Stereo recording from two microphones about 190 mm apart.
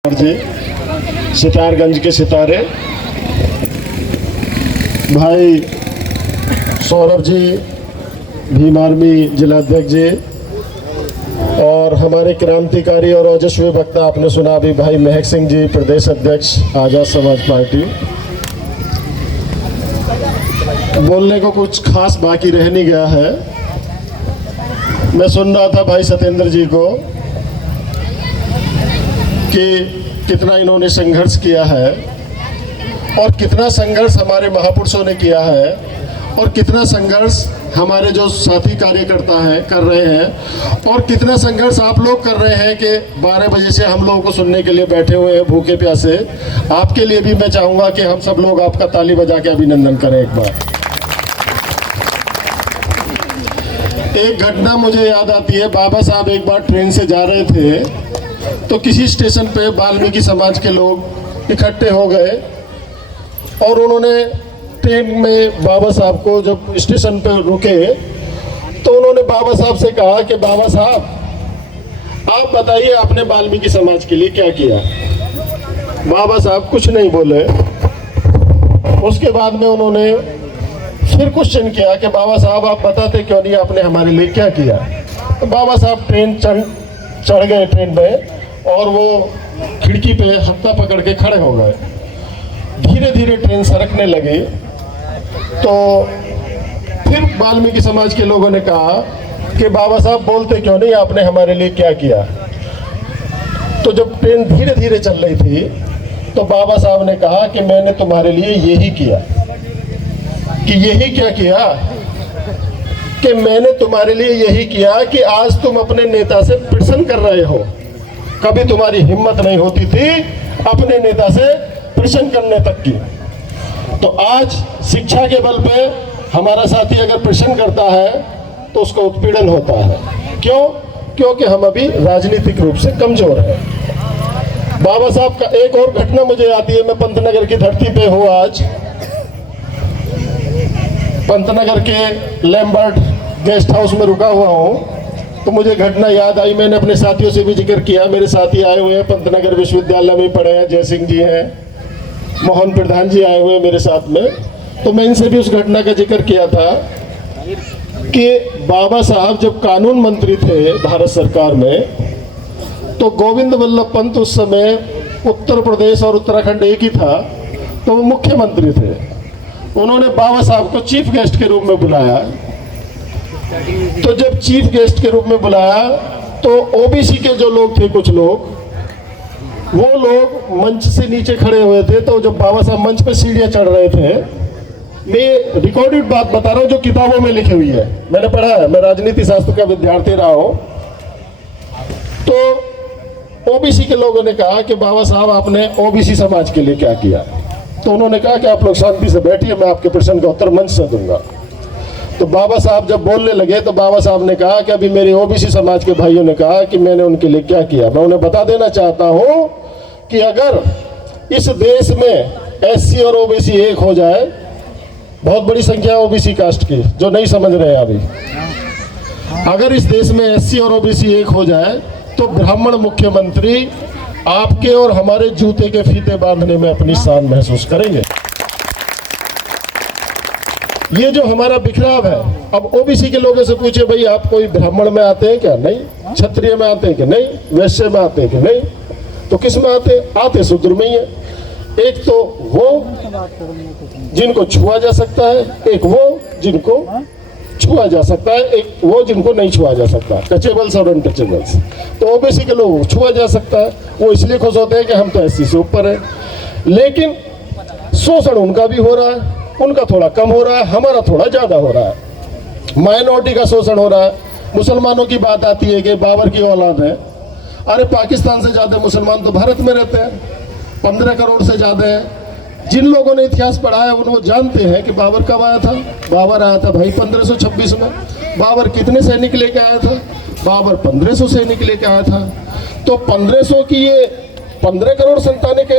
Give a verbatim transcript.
सितारगंज के सितारे भाई सौरभ जी, भीम आर्मी जिलाध्यक्ष जी, और हमारे क्रांतिकारी और ओजस्वी वक्ता आपने सुना अभी भाई महक सिंह जी, प्रदेश अध्यक्ष आज़ाद समाज पार्टी। बोलने को कुछ खास बाकी रह नहीं गया है। मैं सुन रहा था भाई सत्येंद्र जी को कि कितना इन्होंने संघर्ष किया है और कितना संघर्ष हमारे महापुरुषों ने किया है और कितना संघर्ष हमारे जो साथी कार्यकर्ता हैं कर रहे हैं और कितना संघर्ष आप लोग कर रहे हैं कि बारह बजे से हम लोगों को सुनने के लिए बैठे हुए हैं भूखे प्यासे। आपके लिए भी मैं चाहूँगा कि हम सब लोग आपका ताली बजा के अभिनंदन करें। एक बार एक घटना मुझे याद आती है। बाबा साहब एक बार ट्रेन से जा रहे थे तो किसी स्टेशन पे वाल्मीकि समाज के लोग इकट्ठे हो गए और उन्होंने ट्रेन में बाबा साहब को जब स्टेशन पे रुके तो उन्होंने बाबा साहब से कहा कि बाबा साहब आप बताइए आपने वाल्मीकि समाज के लिए क्या किया। बाबा साहब कुछ नहीं बोले। उसके बाद में उन्होंने फिर क्वेश्चन किया कि बाबा साहब आप बताते क्यों नहीं आपने हमारे लिए क्या किया। तो बाबा साहब ट्रेन चढ़ चढ़ गए ट्रेन में और वो खिड़की पे हत्था पकड़ के खड़े हो गए। धीरे धीरे ट्रेन सरकने लगी तो फिर वाल्मीकि समाज के लोगों ने कहा कि बाबा साहब बोलते क्यों नहीं आपने हमारे लिए क्या किया। तो जब ट्रेन धीरे धीरे चल रही थी तो बाबा साहब ने कहा कि मैंने तुम्हारे लिए यही किया। कि यही क्या किया कि मैंने तुम्हारे लिए यही किया कि आज तुम अपने नेता से प्रश्न कर रहे हो। कभी तुम्हारी हिम्मत नहीं होती थी अपने नेता से प्रश्न करने तक की। तो आज शिक्षा के बल पे हमारा साथी अगर प्रश्न करता है तो उसका उत्पीड़न होता है। क्यों? क्योंकि हम अभी राजनीतिक रूप से कमजोर हैं। बाबा साहब का एक और घटना मुझे आती है। मैं पंतनगर की धरती पे हूँ आज। पंतनगर के लैम्बर्ट गेस्ट हाउस में रुका हुआ हूँ तो मुझे घटना याद आई। मैंने अपने साथियों से भी जिक्र किया। मेरे साथी आए हुए हैं, पंतनगर विश्वविद्यालय में पढ़े हैं, जय सिंह जी हैं, मोहन प्रधान जी आए हुए हैं मेरे साथ में। तो मैं इनसे भी उस घटना का जिक्र किया था कि बाबा साहब जब कानून मंत्री थे भारत सरकार में तो गोविंद वल्लभ पंत उस समय उत्तर प्रदेश और उत्तराखंड एक ही था तो वो मुख्यमंत्री थे। उन्होंने बाबा साहब को चीफ गेस्ट के रूप में बुलाया। तो जब चीफ गेस्ट के रूप में बुलाया तो ओबीसी के जो लोग थे, कुछ लोग, वो लोग मंच से नीचे खड़े हुए थे। तो जब बाबा साहब मंच पे सीढ़ियां चढ़ रहे थे, मैं रिकॉर्डेड बात बता रहा हूँ जो किताबों में लिखी हुई है, मैंने पढ़ा है, मैं राजनीति शास्त्र का विद्यार्थी रहा हूँ। तो ओबीसी के लोगों ने कहा कि बाबा साहब आपने ओबीसी समाज के लिए क्या किया। तो उन्होंने कहा कि आप लोग शांति से बैठिए, मैं आपके प्रश्न का उत्तर मंच से दूंगा। तो बाबा साहब जब बोलने लगे तो बाबा साहब ने कहा कि अभी मेरे ओबीसी समाज के भाइयों ने कहा कि मैंने उनके लिए क्या किया। मैं उन्हें बता देना चाहता हूं कि अगर इस देश में एससी और ओबीसी एक हो जाए, बहुत बड़ी संख्या ओबीसी कास्ट की जो नहीं समझ रहे हैं अभी, अगर इस देश में एससी और ओबीसी एक हो जाए तो ब्राह्मण मुख्यमंत्री आपके और हमारे जूते के फीते बांधने में अपनी शान महसूस करेंगे। ये जो हमारा बिखराव है, अब ओबीसी के लोगों से पूछे भाई आप कोई ब्राह्मण में आते हैं क्या? नहीं। क्षत्रिय में आते हैं कि नहीं? वैश्य में आते हैं कि नहीं? तो किस में आते हैं? आते शूद्र में ही है। एक तो वो जिनको छुआ जा सकता है, एक वो जिनको छुआ जा सकता है, एक वो जिनको नहीं छुआ जा सकता, टचेबल्स और अनटचेबल्स। तो ओबीसी के लोग छुआ जा सकता है, वो इसलिए खुश होते हैं कि हम तो एससी से ऊपर है। लेकिन शोषण उनका भी हो रहा है, उनका थोड़ा कम हो रहा है, हमारा थोड़ा ज़्यादा हो रहा है। माइनॉरिटी का शोषण हो रहा है। मुसलमानों की बात आती है कि बाबर की औलाद है। अरे पाकिस्तान से ज़्यादा मुसलमान तो भारत में रहते हैं, पंद्रह करोड़ से ज़्यादा है। जिन लोगों ने इतिहास पढ़ा है उन्होंने जानते हैं कि बाबर कब आया था। बाबर आया था भाई पंद्रह सौ छब्बीस में। बाबर कितने सैनिक लेके आया था? बाबर पंद्रह सौ सैनिक लेके आया था। तो पंद्रह सौ की ये पंद्रह करोड़ संतानें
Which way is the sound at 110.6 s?
45° right (ahead or behind).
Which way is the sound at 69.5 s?
65° left (ahead or behind).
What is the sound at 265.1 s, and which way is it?
A man's voice, 60° left (ahead or behind).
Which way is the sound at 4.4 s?
50° right (ahead or behind).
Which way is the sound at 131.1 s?
50° right (ahead or behind).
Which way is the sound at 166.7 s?
25° left (ahead or behind).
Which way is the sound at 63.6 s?
60° left (ahead or behind).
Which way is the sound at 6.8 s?
25° left (ahead or behind).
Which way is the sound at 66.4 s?
65° left (ahead or behind).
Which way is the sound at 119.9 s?
45° right (ahead or behind).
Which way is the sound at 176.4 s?
30° right (ahead or behind).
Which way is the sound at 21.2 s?
60° left (ahead or behind).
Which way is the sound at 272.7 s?
20° right (ahead or behind).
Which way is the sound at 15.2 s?
60° left (ahead or behind).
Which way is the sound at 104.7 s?
15° right (ahead or behind).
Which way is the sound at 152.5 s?
45° left (ahead or behind).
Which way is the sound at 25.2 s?
50° left (ahead or behind).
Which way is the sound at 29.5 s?
60° left (ahead or behind).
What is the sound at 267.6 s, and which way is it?
A man's voice, 60° left (ahead or behind).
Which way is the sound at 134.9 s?
50° right (ahead or behind).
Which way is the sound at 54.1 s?
55° left (ahead or behind).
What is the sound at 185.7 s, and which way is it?
A man's voice, 45° right (ahead or behind).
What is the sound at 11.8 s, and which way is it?
A man's voice, 65° left (ahead or behind).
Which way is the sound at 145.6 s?
25° left (ahead or behind).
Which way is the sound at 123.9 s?
40° right (ahead or behind).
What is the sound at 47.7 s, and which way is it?
A man's voice, 50° left (ahead or behind).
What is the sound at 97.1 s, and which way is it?
Speech, 20° right (ahead or behind).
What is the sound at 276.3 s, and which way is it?
A man's voice, 65° left (ahead or behind).